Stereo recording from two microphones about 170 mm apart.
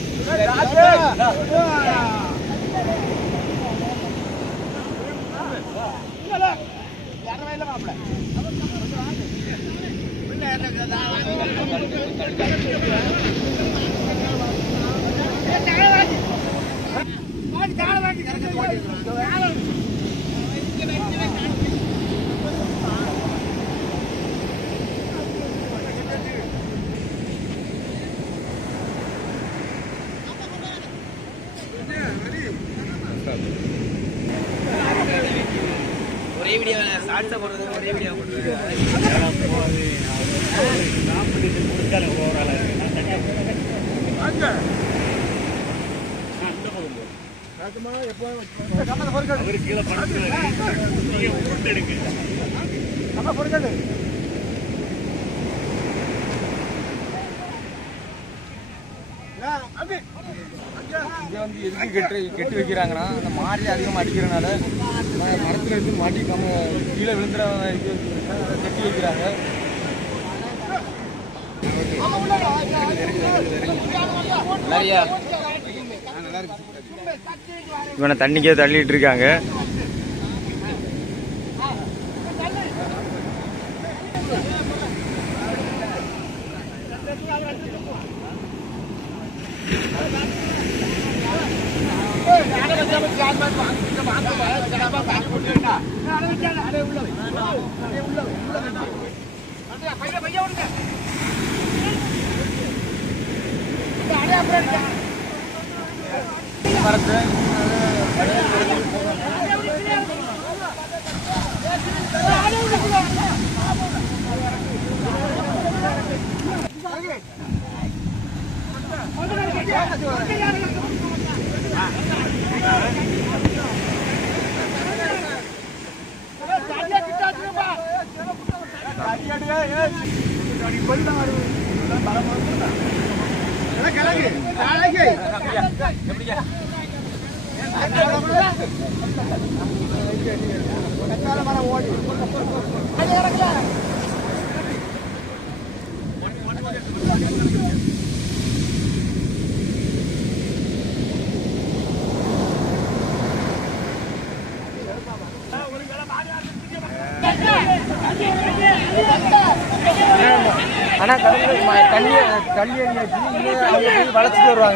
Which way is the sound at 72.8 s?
70° right (ahead or behind).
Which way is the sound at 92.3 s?
15° right (ahead or behind).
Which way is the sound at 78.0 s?
10° right (ahead or behind).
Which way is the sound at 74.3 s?
30° right (ahead or behind).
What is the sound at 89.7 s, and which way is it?
Boat, 90° right.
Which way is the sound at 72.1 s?
25° right (ahead or behind).